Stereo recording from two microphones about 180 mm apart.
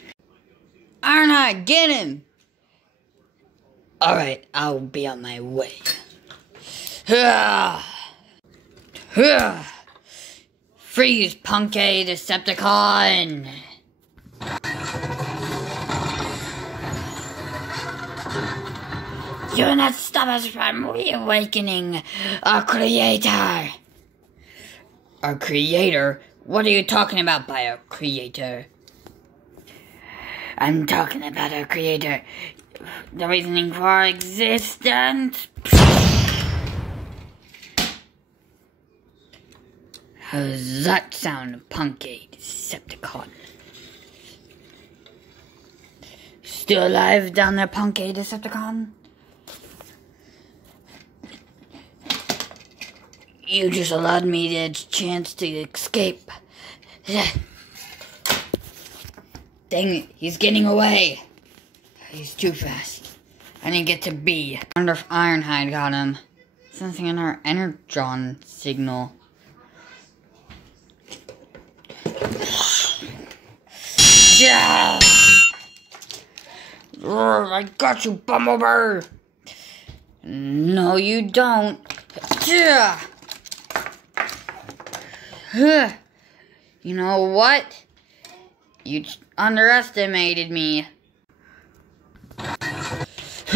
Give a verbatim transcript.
Ironhide, get him! Alright, I'll be on my way. Freeze, Punky Decepticon! You will not stop us from reawakening our creator! Our creator? What are you talking about by a creator? I'm talking about our creator. The reasoning for our existence. How does that sound, Punky Decepticon? Still alive down there, Punky Decepticon? You just allowed me the chance to escape. Dang it, he's getting away. He's too fast. I didn't get to B. I wonder if Ironhide got him. Sensing another Energon signal. Yeah! I got you, Bumblebee! No, you don't. Yeah! You know what? You underestimated me.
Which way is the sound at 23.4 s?
15° left (ahead or behind).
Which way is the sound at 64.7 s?
5° left (ahead or behind).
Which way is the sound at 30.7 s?
10° left (ahead or behind).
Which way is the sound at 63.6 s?
35° left (ahead or behind).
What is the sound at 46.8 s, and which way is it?
Speech, 5° right (ahead or behind).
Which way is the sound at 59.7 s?
45° left (ahead or behind).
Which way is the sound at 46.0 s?
Centre (ahead or behind).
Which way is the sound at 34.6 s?
10° left (ahead or behind).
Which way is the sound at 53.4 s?
Centre (ahead or behind).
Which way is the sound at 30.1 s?
10° left (ahead or behind).